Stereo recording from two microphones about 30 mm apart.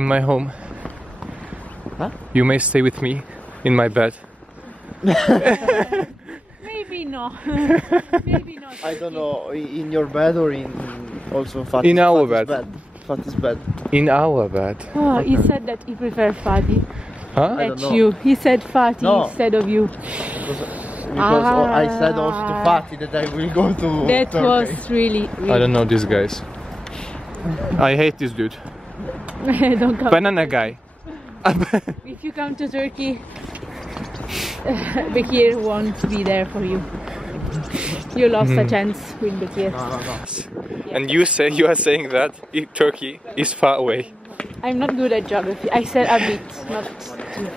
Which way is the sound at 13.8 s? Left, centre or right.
Right.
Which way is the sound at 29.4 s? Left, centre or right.
Right.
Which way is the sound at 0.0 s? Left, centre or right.
Right.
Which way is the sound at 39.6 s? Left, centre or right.
Right.